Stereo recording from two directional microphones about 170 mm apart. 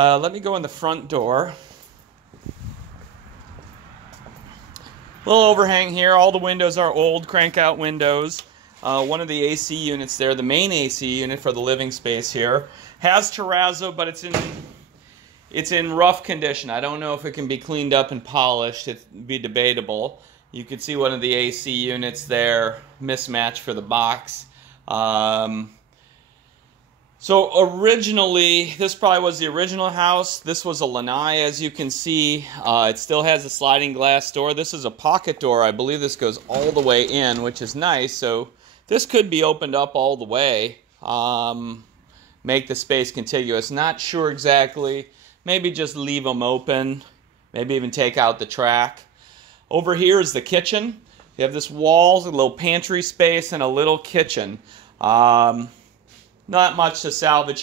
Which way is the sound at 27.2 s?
20° right (ahead or behind).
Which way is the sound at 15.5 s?
20° right (ahead or behind).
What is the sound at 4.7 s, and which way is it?
Speech, 25° right (ahead or behind).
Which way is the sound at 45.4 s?
10° right (ahead or behind).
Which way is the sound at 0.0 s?
30° right (ahead or behind).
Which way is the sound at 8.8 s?
20° right (ahead or behind).